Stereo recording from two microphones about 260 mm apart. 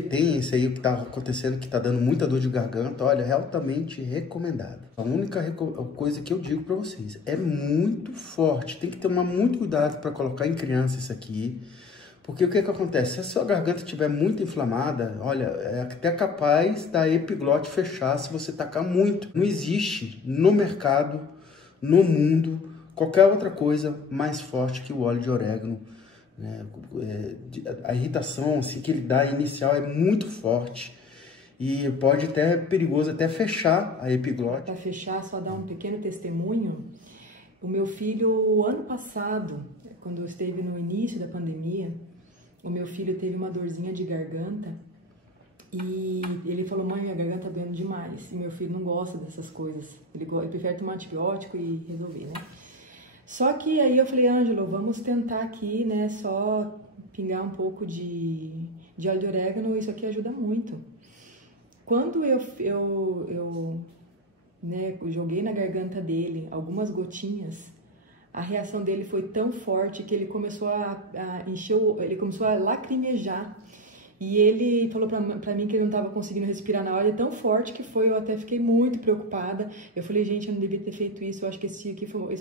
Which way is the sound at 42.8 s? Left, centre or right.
Right.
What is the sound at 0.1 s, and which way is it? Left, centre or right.
Speech, centre.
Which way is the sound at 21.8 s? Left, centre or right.
Centre.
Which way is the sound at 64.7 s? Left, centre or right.
Right.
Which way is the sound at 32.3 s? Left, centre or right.
Centre.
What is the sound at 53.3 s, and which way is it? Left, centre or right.
Speech, right.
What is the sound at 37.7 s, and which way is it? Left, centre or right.
A woman's voice, right.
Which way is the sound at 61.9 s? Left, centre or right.
Right.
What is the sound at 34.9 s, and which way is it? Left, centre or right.
A woman's voice, right.